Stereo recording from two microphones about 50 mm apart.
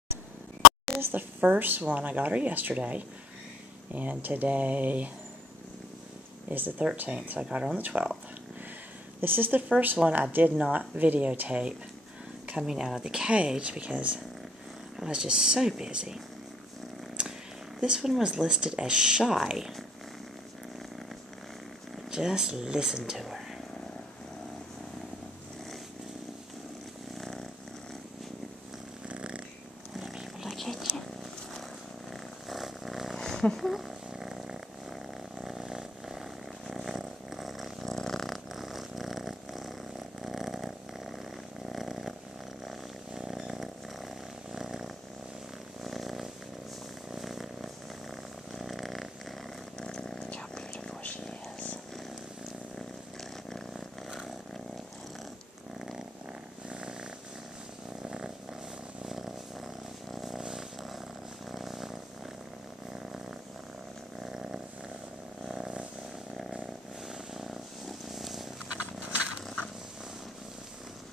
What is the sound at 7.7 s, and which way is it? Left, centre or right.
Speech, right.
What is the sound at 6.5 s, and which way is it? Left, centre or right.
Speech, right.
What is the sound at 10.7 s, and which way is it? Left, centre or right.
Speech, right.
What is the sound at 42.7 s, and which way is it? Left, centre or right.
Chainsaw, centre.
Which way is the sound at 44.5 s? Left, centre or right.
Centre.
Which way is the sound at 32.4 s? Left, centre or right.
Centre.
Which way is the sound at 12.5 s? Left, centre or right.
Centre.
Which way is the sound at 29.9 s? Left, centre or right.
Centre.